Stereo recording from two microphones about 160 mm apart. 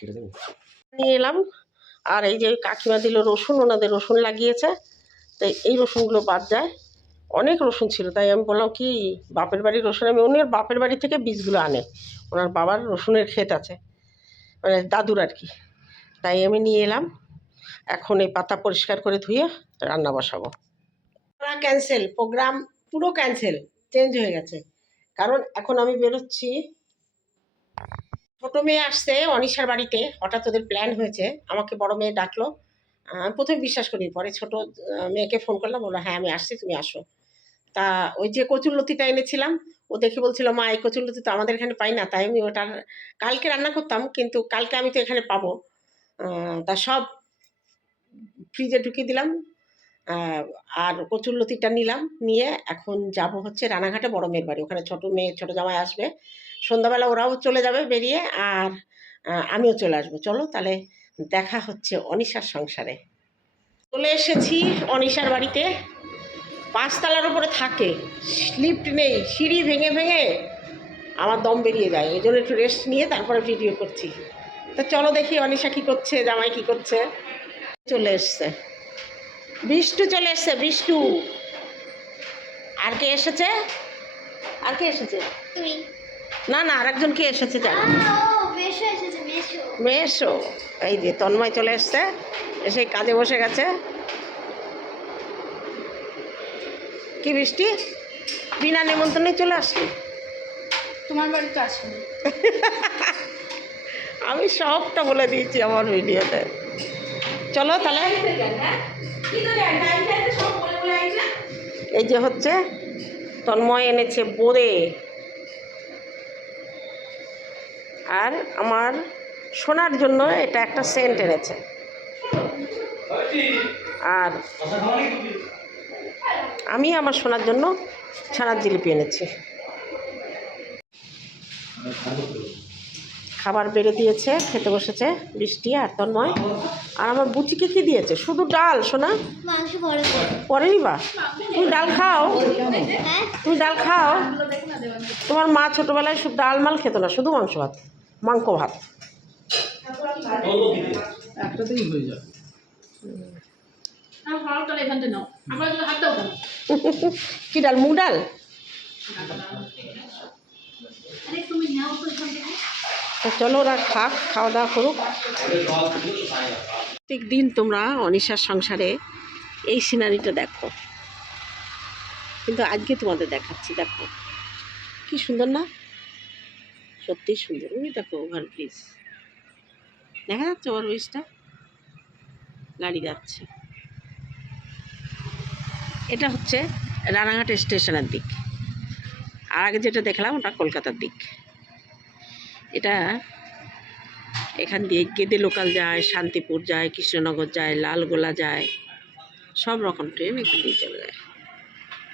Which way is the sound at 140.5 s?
10° left (ahead or behind).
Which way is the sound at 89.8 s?
25° left (ahead or behind).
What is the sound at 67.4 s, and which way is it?
A woman's voice, 5° left (ahead or behind).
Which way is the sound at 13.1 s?
15° left (ahead or behind).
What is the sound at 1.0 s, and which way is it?
Speech, centre (ahead or behind).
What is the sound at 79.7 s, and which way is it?
A woman's voice, 15° left (ahead or behind).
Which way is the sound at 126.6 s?
15° left (ahead or behind).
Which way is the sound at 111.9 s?
25° left (ahead or behind).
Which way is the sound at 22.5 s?
5° left (ahead or behind).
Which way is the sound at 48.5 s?
10° left (ahead or behind).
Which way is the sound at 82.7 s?
15° left (ahead or behind).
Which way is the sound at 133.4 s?
10° left (ahead or behind).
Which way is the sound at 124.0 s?
20° left (ahead or behind).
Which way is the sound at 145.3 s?
10° left (ahead or behind).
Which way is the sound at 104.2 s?
10° left (ahead or behind).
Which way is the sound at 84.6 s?
35° left (ahead or behind).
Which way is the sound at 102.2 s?
15° left (ahead or behind).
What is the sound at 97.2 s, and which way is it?
A woman's voice, 15° left (ahead or behind).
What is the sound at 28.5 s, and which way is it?
Speech, 5° left (ahead or behind).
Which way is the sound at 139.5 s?
45° left (ahead or behind).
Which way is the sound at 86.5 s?
25° left (ahead or behind).